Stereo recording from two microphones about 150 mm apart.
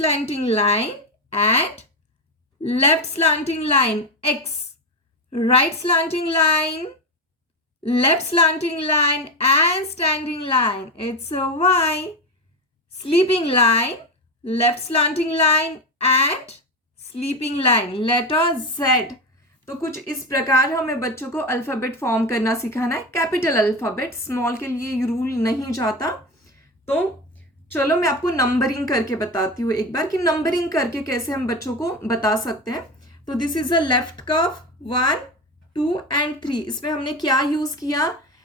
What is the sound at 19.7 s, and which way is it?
A woman's voice, 20° left (ahead or behind).